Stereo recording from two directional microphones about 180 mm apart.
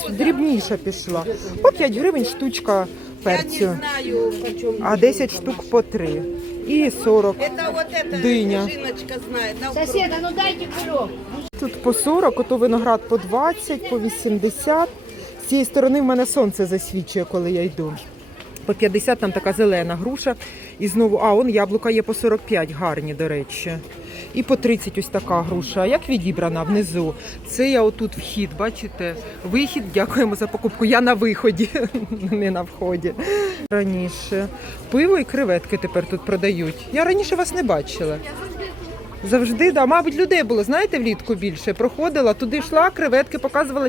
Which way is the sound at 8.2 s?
Centre (ahead or behind).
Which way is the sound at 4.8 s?
5° right (ahead or behind).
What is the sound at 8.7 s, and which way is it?
Speech, 60° right (ahead or behind).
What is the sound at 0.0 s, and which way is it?
Speech, 10° right (ahead or behind).